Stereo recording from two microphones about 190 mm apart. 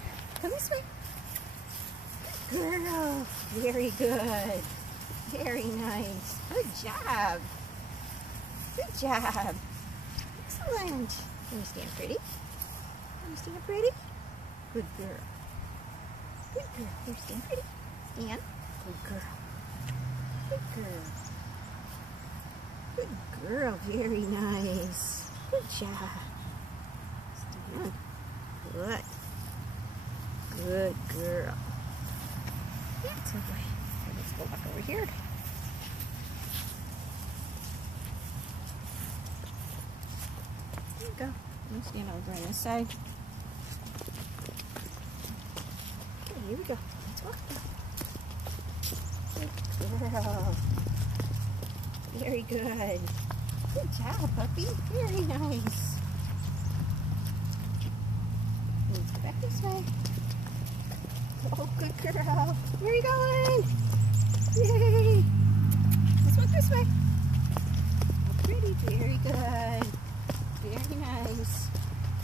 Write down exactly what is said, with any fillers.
Come this way. Good girl. Very good. Very nice. Good job. Good job. Excellent. Can you stand pretty? Can you stand pretty? Good girl. Good girl. Here, stand pretty. Stand. Good girl. Good girl. Good girl. Very nice. Good job. Stand. Good. Good girl. That's okay. Let's go back over here. There you go. I'm stand over on this side. Okay, here we go. Let's walk. Good girl. Very good. Good job, puppy. Very nice. Let's go back this way. Oh, good girl. Where are you going? Yay. Let's walk this way. Oh, pretty. Very good. Very nice.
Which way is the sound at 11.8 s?
5° right (ahead or behind).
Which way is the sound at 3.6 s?
5° right (ahead or behind).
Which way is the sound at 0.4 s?
15° right (ahead or behind).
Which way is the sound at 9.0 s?
5° left (ahead or behind).